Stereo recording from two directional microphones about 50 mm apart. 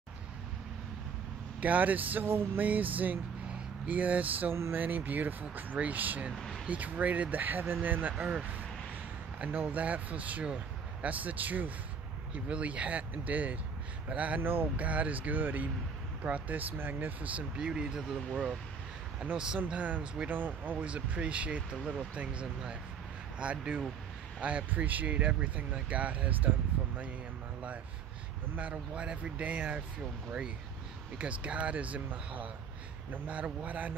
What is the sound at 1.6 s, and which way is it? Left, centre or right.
Speech, right.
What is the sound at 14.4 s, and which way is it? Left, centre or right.
Speech, right.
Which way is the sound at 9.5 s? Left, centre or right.
Right.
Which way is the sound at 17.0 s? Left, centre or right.
Right.